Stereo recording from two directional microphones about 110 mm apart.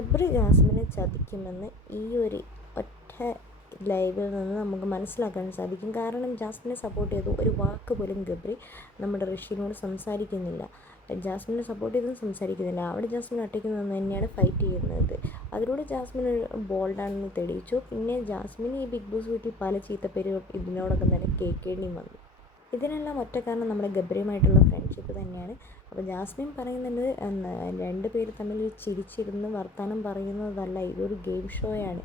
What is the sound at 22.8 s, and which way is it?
Speech, 20° left (ahead or behind).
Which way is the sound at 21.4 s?
20° left (ahead or behind).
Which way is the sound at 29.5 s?
20° left (ahead or behind).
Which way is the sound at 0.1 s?
25° left (ahead or behind).